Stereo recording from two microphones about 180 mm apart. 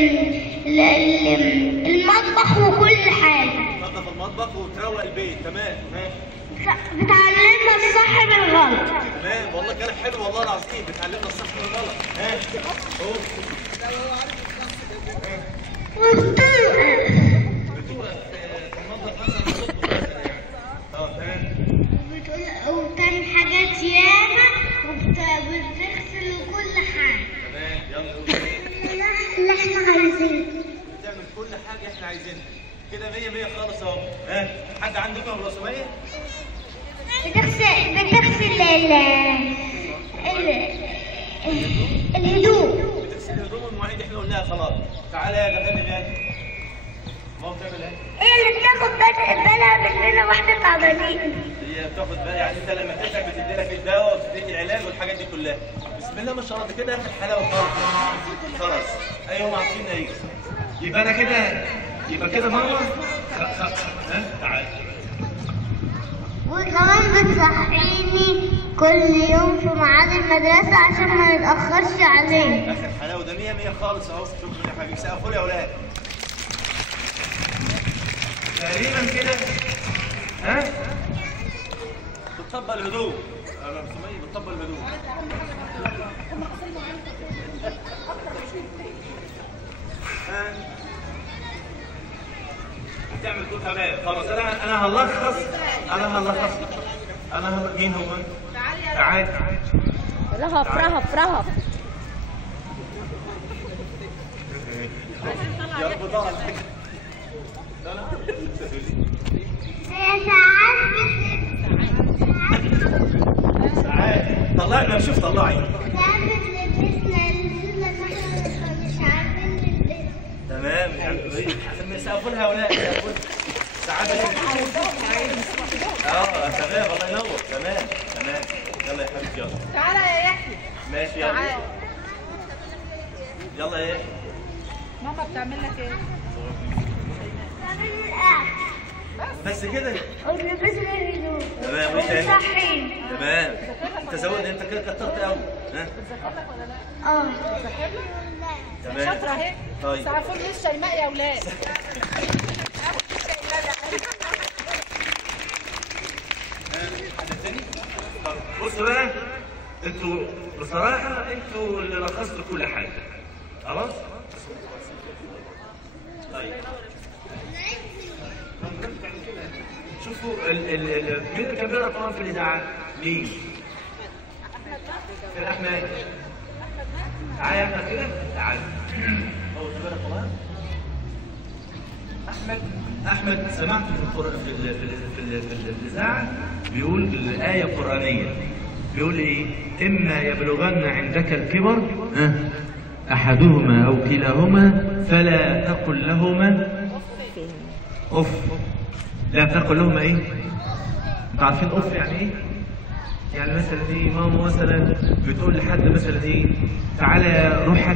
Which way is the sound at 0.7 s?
30° left (ahead or behind).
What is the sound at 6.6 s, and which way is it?
Speech, 35° left (ahead or behind).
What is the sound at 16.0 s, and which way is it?
Speech, 50° left (ahead or behind).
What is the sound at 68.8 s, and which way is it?
Child singing, 20° right (ahead or behind).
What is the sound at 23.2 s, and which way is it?
Child singing, 40° left (ahead or behind).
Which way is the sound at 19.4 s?
5° right (ahead or behind).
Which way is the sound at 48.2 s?
15° right (ahead or behind).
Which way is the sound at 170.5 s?
15° right (ahead or behind).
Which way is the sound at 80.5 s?
Centre (ahead or behind).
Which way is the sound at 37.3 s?
30° left (ahead or behind).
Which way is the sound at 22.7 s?
45° left (ahead or behind).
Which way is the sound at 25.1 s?
35° left (ahead or behind).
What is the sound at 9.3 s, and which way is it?
Speech, centre (ahead or behind).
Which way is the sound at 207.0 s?
15° right (ahead or behind).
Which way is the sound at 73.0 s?
5° right (ahead or behind).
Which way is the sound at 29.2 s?
70° left (ahead or behind).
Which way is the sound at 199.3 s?
15° right (ahead or behind).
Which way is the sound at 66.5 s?
15° right (ahead or behind).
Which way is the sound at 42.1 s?
35° left (ahead or behind).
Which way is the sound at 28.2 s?
10° right (ahead or behind).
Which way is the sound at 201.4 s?
15° right (ahead or behind).